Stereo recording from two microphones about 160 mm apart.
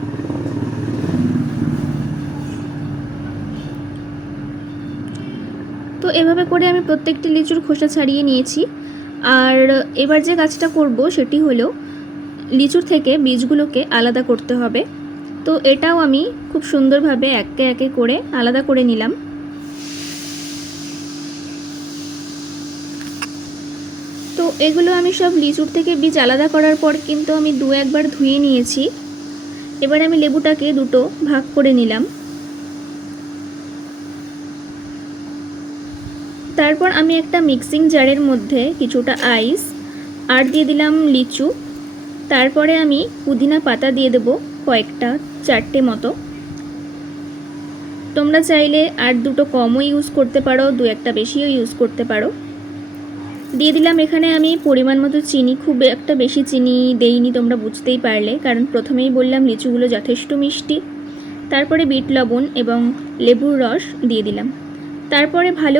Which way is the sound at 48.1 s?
10° right (ahead or behind).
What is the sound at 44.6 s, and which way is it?
Speech, 10° right (ahead or behind).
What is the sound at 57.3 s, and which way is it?
Speech, 10° right (ahead or behind).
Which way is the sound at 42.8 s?
45° right (ahead or behind).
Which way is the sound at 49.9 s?
10° right (ahead or behind).